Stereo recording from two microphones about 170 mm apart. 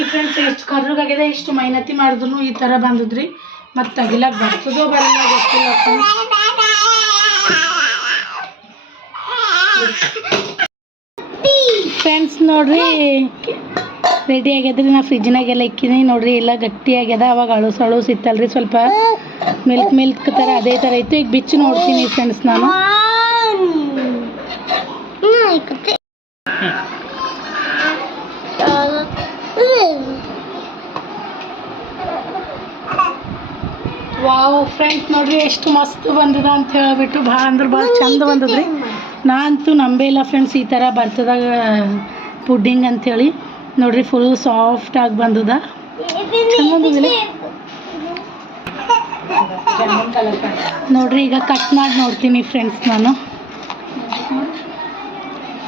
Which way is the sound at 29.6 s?
30° right (ahead or behind).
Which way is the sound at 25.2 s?
45° left (ahead or behind).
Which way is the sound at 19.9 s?
10° right (ahead or behind).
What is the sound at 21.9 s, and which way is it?
Speech, 10° right (ahead or behind).